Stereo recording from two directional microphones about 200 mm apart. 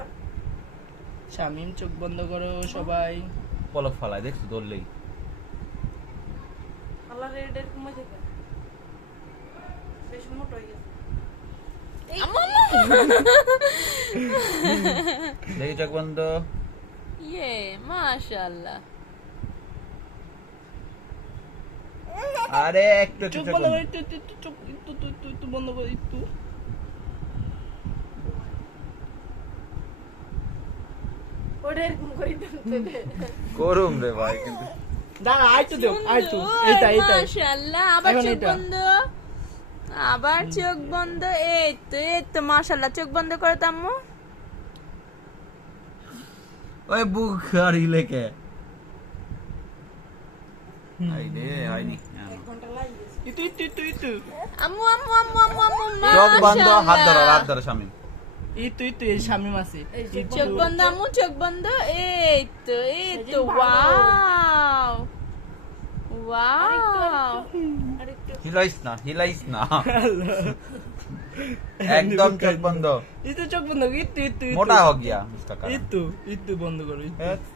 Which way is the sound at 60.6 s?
30° left (ahead or behind).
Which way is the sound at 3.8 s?
10° right (ahead or behind).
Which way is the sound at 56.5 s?
25° left (ahead or behind).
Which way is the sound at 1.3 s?
35° right (ahead or behind).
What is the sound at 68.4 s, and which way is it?
A man's voice, 10° right (ahead or behind).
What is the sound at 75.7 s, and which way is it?
Speech, 40° right (ahead or behind).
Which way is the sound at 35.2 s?
35° right (ahead or behind).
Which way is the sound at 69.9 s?
45° right (ahead or behind).